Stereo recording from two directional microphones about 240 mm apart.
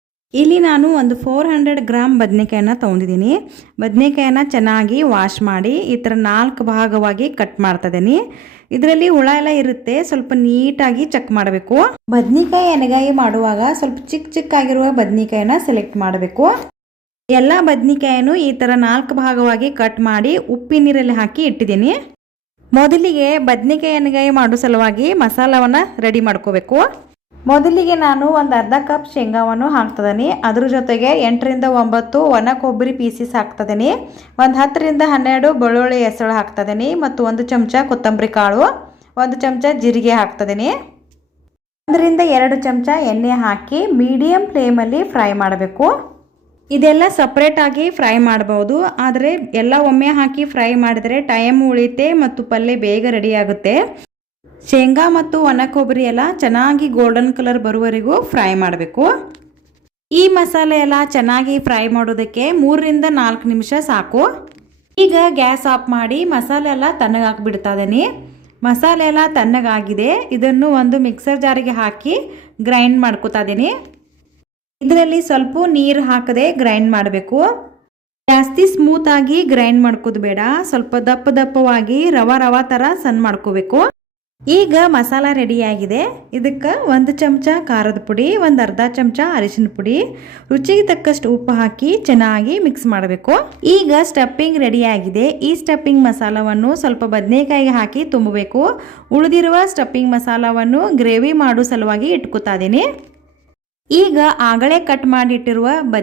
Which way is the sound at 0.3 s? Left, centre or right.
Right.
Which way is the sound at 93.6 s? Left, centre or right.
Right.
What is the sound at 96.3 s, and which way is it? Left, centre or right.
A woman's voice, right.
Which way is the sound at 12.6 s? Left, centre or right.
Right.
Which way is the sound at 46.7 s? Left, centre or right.
Right.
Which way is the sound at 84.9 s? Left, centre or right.
Right.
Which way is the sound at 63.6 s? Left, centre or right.
Right.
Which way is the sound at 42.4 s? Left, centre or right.
Centre.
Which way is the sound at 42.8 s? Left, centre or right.
Centre.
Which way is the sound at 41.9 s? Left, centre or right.
Centre.